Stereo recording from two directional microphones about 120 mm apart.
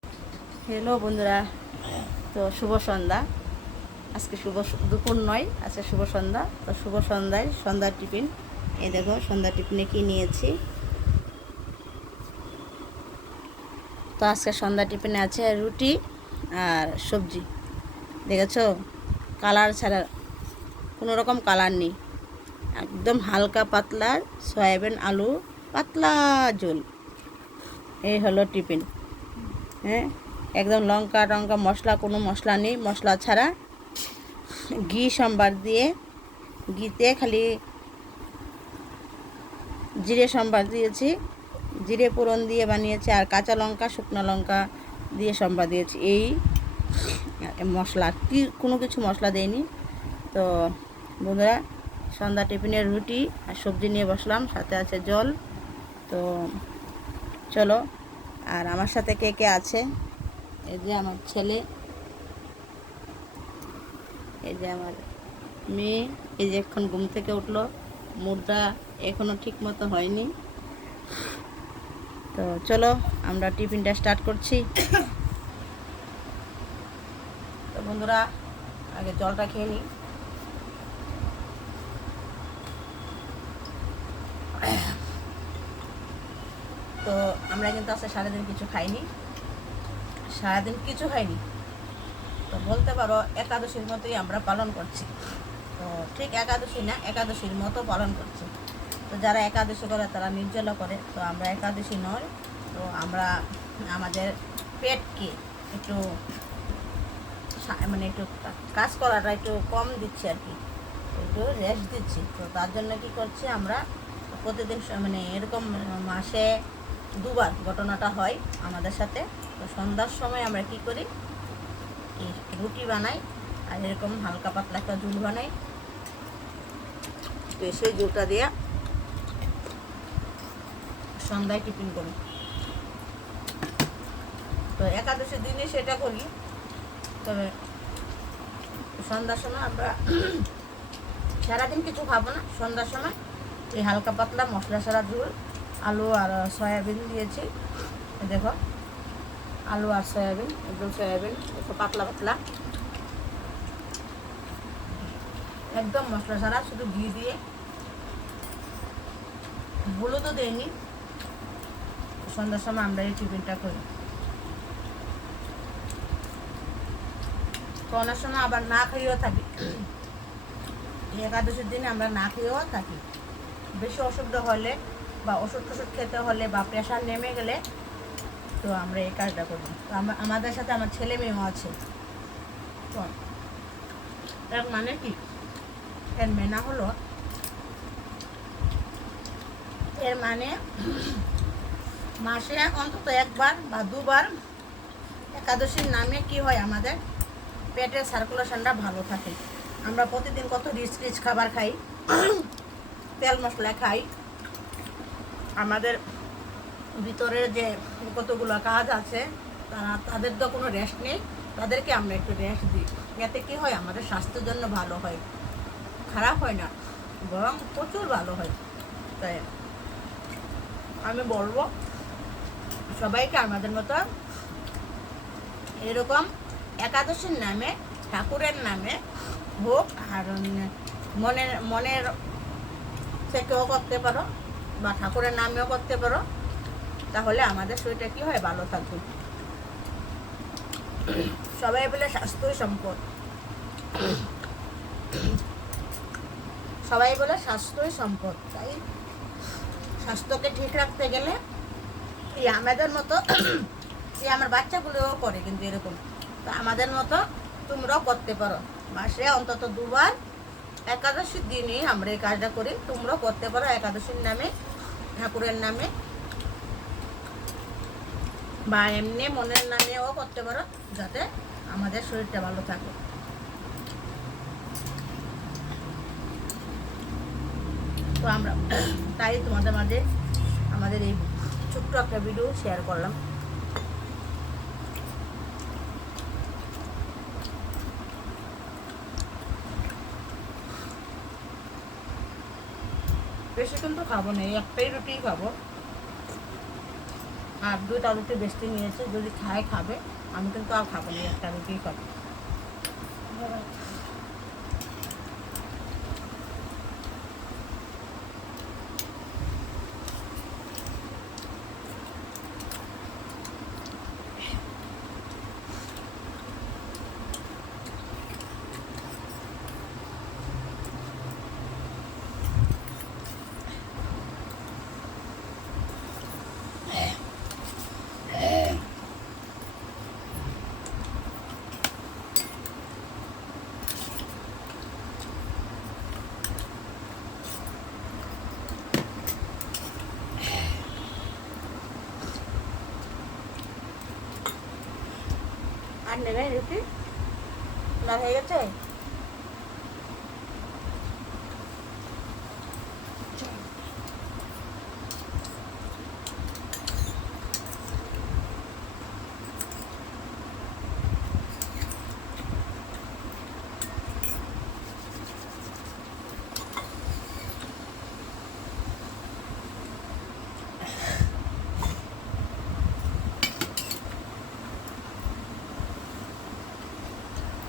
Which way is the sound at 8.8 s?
90° right.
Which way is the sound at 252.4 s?
20° right (ahead or behind).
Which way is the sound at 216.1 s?
5° left (ahead or behind).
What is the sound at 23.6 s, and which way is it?
Speech, centre (ahead or behind).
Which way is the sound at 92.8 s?
Centre (ahead or behind).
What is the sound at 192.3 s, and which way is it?
A woman's voice, 5° right (ahead or behind).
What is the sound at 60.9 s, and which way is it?
Speech, 40° left (ahead or behind).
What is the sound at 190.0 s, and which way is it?
A woman's voice, 5° right (ahead or behind).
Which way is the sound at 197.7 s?
Centre (ahead or behind).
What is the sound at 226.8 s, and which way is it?
A woman's voice, 5° left (ahead or behind).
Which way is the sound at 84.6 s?
35° right (ahead or behind).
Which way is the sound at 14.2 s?
Centre (ahead or behind).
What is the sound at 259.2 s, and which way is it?
Speech, 5° right (ahead or behind).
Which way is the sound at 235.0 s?
Centre (ahead or behind).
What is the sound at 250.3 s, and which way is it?
Speech, 20° right (ahead or behind).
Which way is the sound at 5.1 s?
15° right (ahead or behind).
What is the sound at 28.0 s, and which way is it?
Speech, 15° left (ahead or behind).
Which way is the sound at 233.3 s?
20° right (ahead or behind).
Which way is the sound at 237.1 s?
5° left (ahead or behind).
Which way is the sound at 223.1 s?
10° left (ahead or behind).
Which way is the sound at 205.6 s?
10° left (ahead or behind).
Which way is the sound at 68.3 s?
40° right (ahead or behind).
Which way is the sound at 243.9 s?
10° right (ahead or behind).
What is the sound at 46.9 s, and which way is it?
Snort, 5° left (ahead or behind).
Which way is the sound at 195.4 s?
5° right (ahead or behind).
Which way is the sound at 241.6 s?
Centre (ahead or behind).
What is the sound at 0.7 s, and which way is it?
Speech, 15° right (ahead or behind).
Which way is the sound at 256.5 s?
15° left (ahead or behind).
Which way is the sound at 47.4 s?
10° left (ahead or behind).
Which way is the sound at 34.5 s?
5° left (ahead or behind).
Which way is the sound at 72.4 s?
10° left (ahead or behind).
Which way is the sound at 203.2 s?
25° left (ahead or behind).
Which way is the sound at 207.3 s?
5° left (ahead or behind).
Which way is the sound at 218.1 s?
10° left (ahead or behind).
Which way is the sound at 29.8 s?
10° left (ahead or behind).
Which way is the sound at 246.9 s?
25° right (ahead or behind).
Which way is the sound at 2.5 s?
10° right (ahead or behind).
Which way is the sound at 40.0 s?
5° left (ahead or behind).